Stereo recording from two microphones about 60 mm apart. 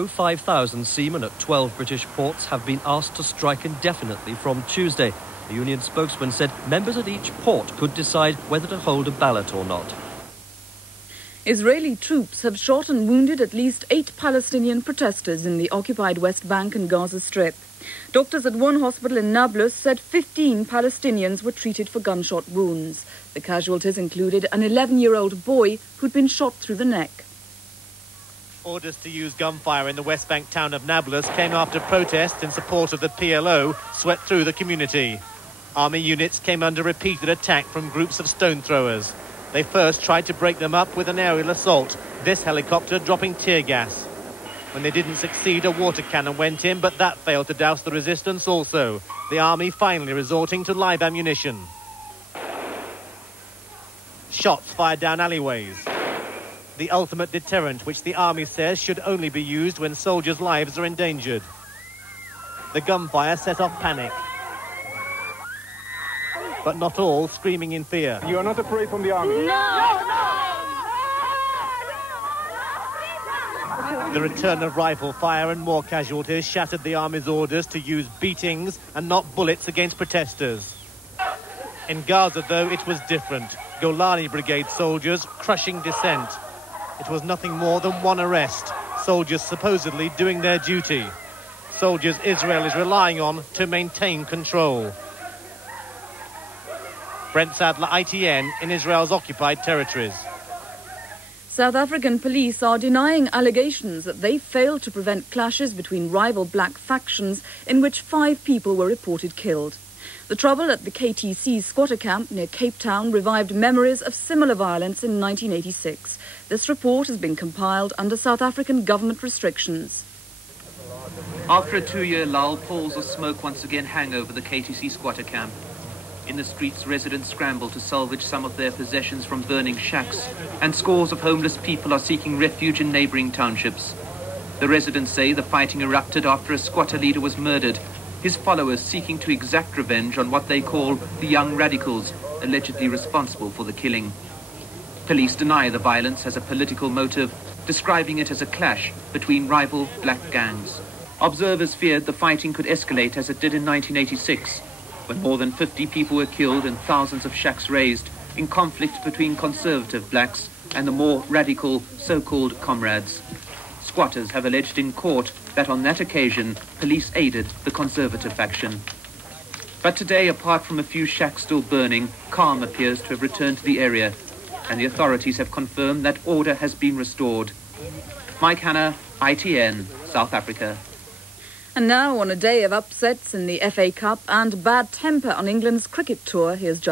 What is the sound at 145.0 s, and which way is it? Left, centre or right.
Speech, right.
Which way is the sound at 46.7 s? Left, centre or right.
Right.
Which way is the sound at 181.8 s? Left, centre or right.
Right.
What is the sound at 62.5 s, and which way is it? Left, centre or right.
Speech, right.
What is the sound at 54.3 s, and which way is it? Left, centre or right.
Speech, right.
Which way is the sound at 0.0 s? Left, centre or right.
Right.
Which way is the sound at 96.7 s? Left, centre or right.
Right.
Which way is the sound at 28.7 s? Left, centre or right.
Right.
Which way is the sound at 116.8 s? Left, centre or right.
Right.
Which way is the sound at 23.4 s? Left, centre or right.
Right.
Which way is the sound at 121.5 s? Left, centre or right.
Right.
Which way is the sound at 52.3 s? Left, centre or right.
Right.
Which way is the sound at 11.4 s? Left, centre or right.
Right.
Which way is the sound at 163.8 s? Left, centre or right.
Right.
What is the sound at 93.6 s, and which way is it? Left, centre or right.
Speech, right.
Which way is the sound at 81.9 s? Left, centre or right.
Right.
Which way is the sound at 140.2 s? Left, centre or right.
Right.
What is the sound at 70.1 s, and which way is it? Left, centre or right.
Speech, right.